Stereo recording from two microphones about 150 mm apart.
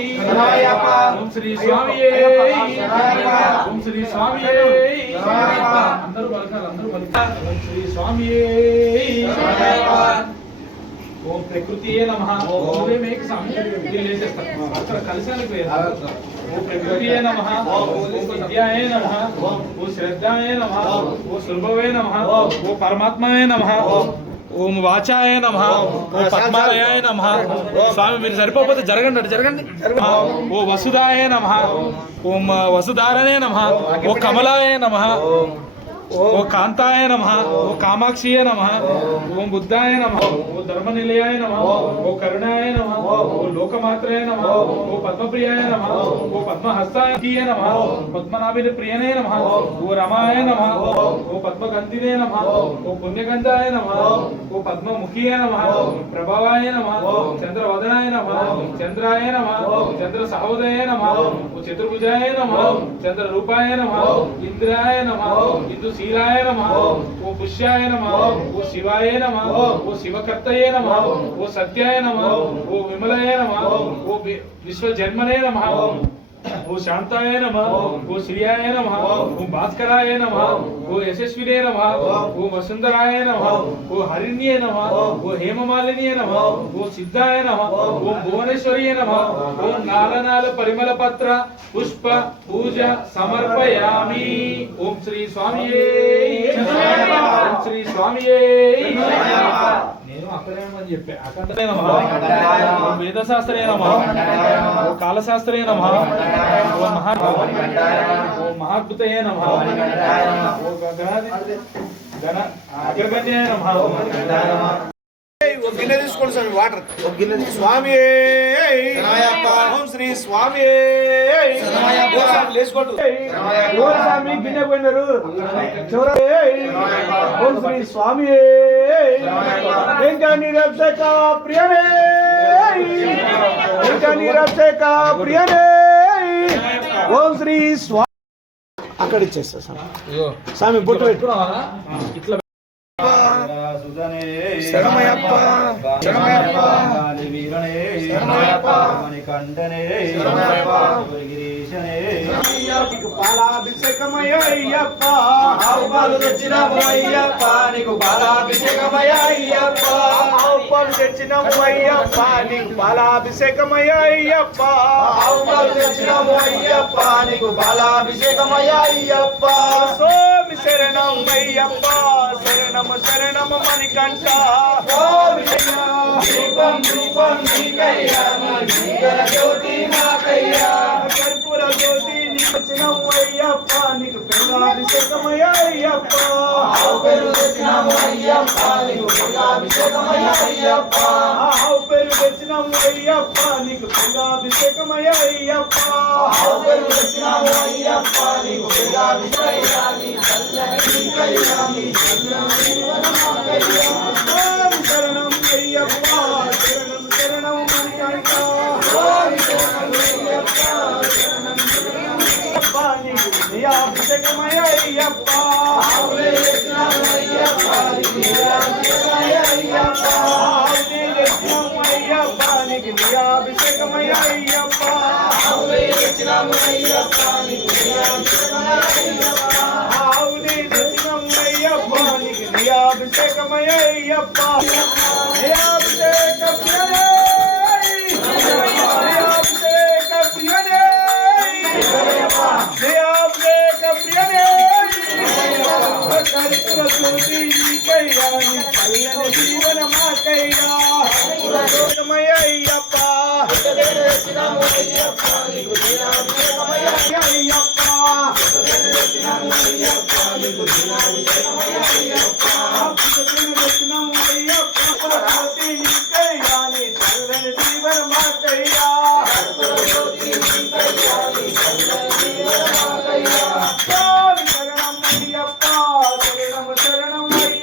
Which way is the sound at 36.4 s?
45° left (ahead or behind).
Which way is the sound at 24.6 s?
50° left (ahead or behind).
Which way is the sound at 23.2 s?
80° left.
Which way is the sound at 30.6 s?
60° left (ahead or behind).